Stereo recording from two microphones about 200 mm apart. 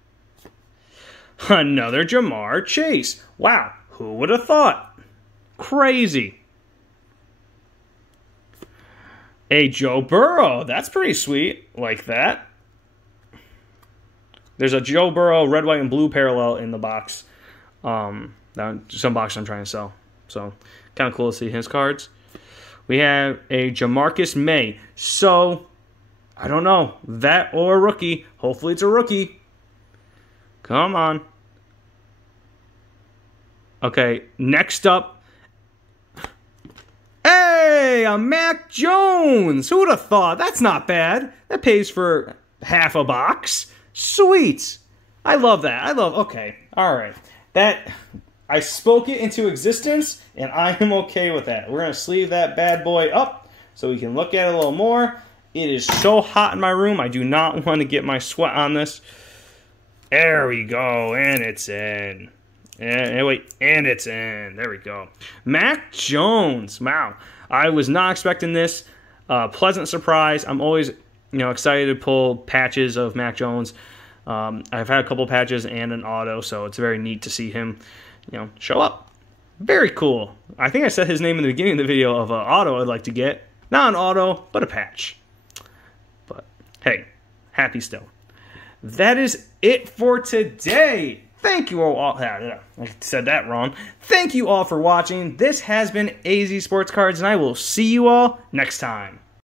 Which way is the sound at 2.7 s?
15° left (ahead or behind).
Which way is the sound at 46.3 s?
30° left (ahead or behind).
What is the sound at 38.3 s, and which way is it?
Speech, 5° right (ahead or behind).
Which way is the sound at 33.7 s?
Centre (ahead or behind).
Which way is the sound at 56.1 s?
5° left (ahead or behind).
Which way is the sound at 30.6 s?
Centre (ahead or behind).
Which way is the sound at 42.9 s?
Centre (ahead or behind).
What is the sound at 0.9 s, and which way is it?
Speech, centre (ahead or behind).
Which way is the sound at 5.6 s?
10° right (ahead or behind).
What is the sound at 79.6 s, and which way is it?
Speech, 5° right (ahead or behind).